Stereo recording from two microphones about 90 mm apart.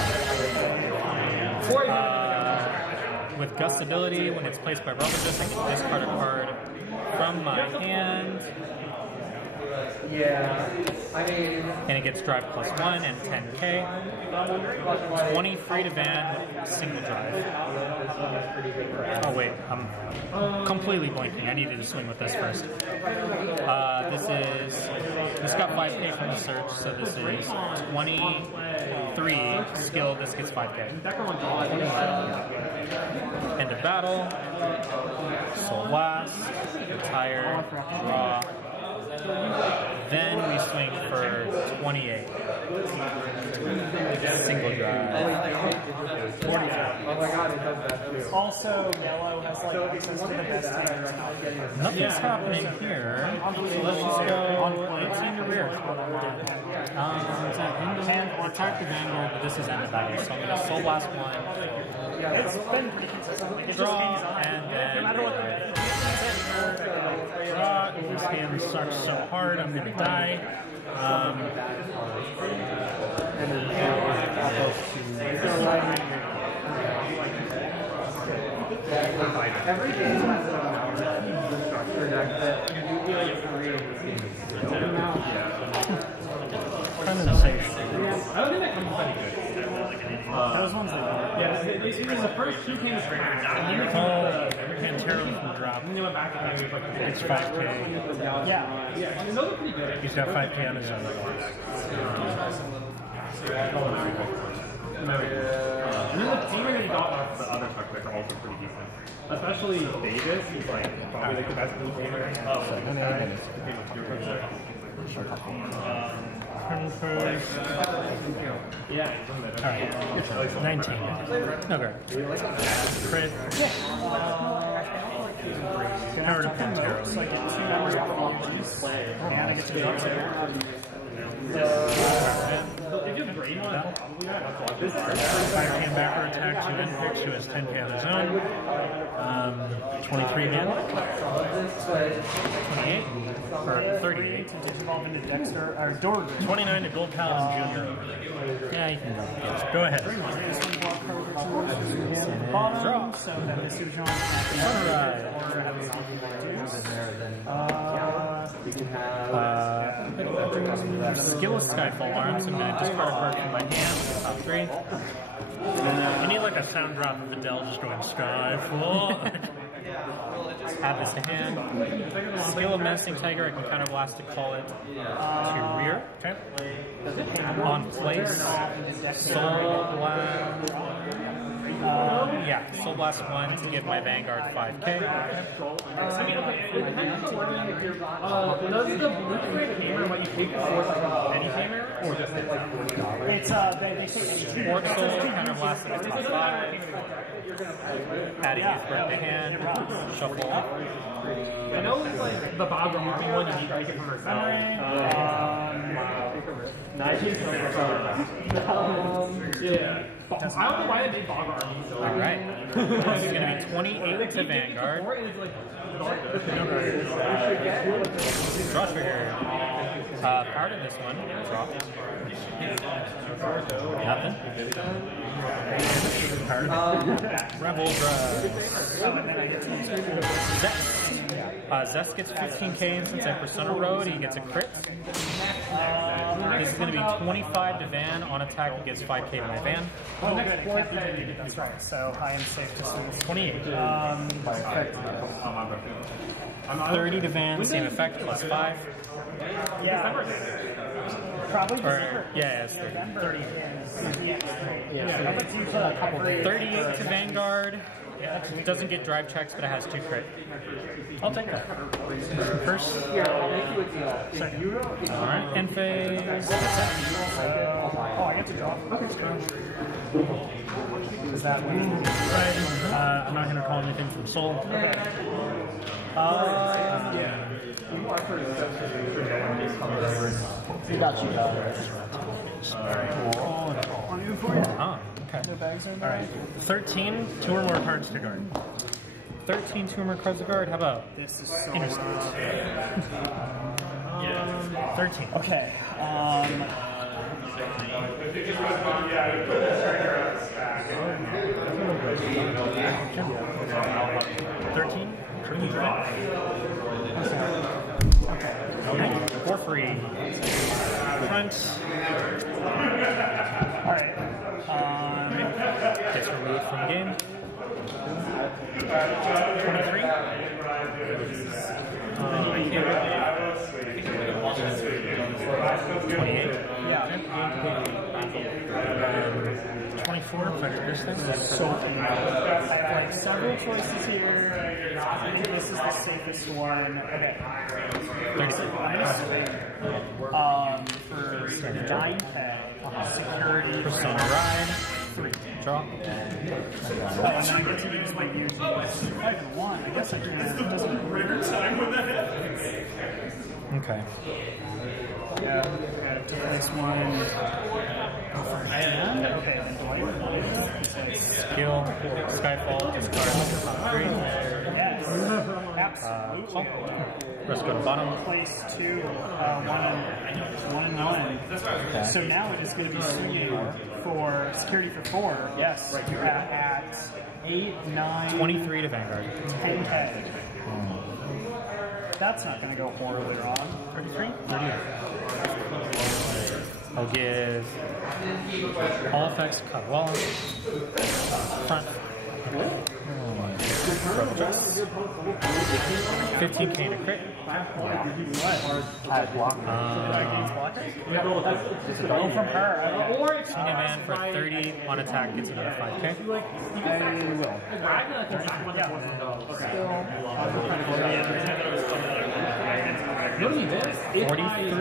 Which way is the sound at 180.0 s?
20° right (ahead or behind).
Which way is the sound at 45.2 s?
20° right (ahead or behind).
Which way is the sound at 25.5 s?
20° right (ahead or behind).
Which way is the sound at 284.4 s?
20° right (ahead or behind).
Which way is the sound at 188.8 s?
20° right (ahead or behind).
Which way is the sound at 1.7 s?
20° right (ahead or behind).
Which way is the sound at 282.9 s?
15° left (ahead or behind).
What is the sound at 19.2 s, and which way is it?
A man's voice, 25° right (ahead or behind).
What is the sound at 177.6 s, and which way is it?
A man's voice, 25° right (ahead or behind).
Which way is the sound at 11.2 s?
25° right (ahead or behind).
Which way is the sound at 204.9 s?
25° right (ahead or behind).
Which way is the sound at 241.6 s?
65° right (ahead or behind).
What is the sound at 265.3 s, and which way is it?
A man's voice, 25° right (ahead or behind).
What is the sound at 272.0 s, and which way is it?
Speech, centre (ahead or behind).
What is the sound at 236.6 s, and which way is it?
A man's voice, 25° right (ahead or behind).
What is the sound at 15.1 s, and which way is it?
A man's voice, 25° right (ahead or behind).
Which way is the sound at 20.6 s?
20° right (ahead or behind).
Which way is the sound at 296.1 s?
45° right (ahead or behind).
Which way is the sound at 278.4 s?
20° right (ahead or behind).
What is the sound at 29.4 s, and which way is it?
Speech, 30° right (ahead or behind).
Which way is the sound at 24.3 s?
20° right (ahead or behind).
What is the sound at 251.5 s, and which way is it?
A man's voice, 20° right (ahead or behind).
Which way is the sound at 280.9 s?
25° left (ahead or behind).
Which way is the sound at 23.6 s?
35° right (ahead or behind).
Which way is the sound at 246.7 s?
20° right (ahead or behind).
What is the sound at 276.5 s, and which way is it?
Music, 25° right (ahead or behind).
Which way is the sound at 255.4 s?
20° right (ahead or behind).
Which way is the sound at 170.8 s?
20° right (ahead or behind).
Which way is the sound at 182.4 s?
20° right (ahead or behind).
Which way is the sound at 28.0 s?
30° right (ahead or behind).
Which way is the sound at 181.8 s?
35° right (ahead or behind).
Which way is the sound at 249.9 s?
50° right (ahead or behind).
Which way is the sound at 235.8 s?
40° right (ahead or behind).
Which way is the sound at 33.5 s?
25° right (ahead or behind).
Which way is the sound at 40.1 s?
20° right (ahead or behind).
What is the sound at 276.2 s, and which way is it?
Speech, 40° right (ahead or behind).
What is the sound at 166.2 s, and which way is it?
A man's voice, 20° left (ahead or behind).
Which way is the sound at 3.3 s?
20° right (ahead or behind).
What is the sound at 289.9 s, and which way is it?
A man's voice, 20° right (ahead or behind).